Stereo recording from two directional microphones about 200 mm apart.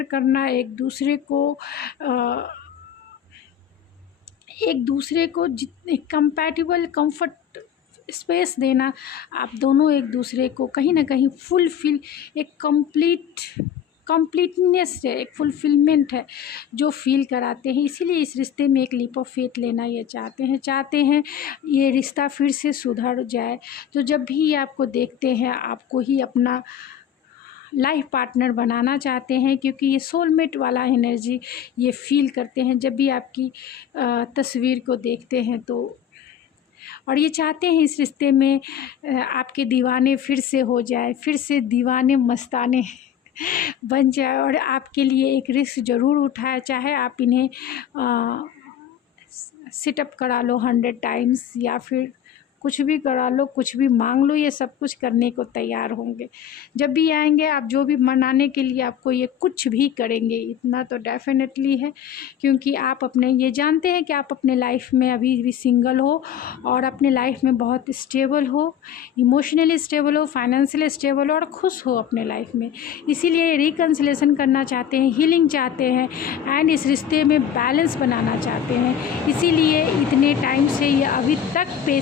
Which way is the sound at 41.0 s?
45° left (ahead or behind).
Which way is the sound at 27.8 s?
50° left (ahead or behind).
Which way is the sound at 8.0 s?
50° left (ahead or behind).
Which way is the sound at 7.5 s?
50° left (ahead or behind).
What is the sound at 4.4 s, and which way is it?
A woman's voice, 50° left (ahead or behind).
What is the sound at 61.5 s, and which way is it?
A woman's voice, 50° left (ahead or behind).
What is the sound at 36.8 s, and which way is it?
Speech, 50° left (ahead or behind).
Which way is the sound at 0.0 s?
50° left (ahead or behind).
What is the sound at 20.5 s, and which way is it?
Speech, 50° left (ahead or behind).